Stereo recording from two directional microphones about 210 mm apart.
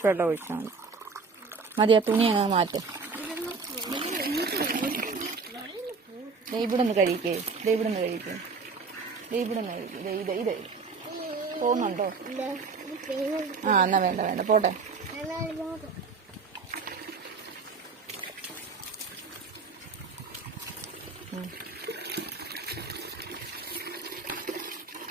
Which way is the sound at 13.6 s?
35° right (ahead or behind).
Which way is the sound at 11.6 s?
40° right (ahead or behind).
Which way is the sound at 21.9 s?
50° right (ahead or behind).